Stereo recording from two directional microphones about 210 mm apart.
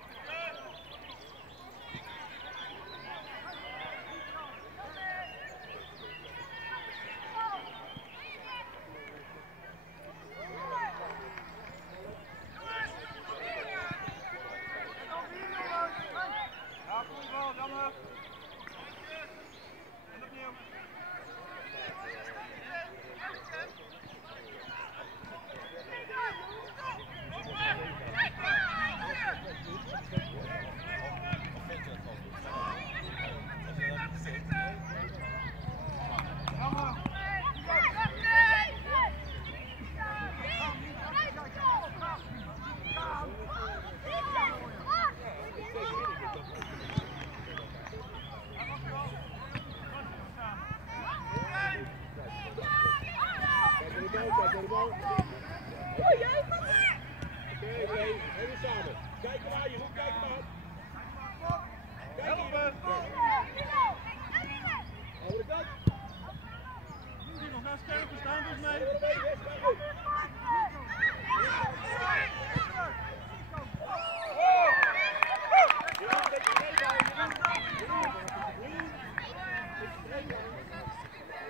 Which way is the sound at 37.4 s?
30° right (ahead or behind).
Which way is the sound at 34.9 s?
45° right (ahead or behind).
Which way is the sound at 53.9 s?
50° right (ahead or behind).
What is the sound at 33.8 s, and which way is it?
Vehicle, centre (ahead or behind).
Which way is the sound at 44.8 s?
10° left (ahead or behind).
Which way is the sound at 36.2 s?
30° left (ahead or behind).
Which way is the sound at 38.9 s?
30° right (ahead or behind).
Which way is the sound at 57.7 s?
50° right (ahead or behind).